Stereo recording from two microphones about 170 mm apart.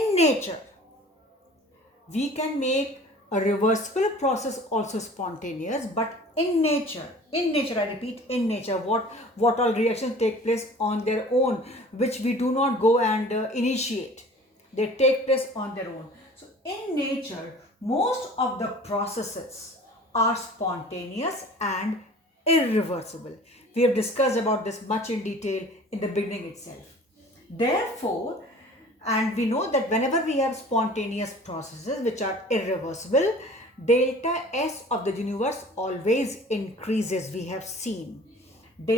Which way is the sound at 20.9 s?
40° left (ahead or behind).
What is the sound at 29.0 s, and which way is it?
A woman's voice, 40° left (ahead or behind).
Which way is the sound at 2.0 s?
40° left (ahead or behind).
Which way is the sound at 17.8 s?
35° left (ahead or behind).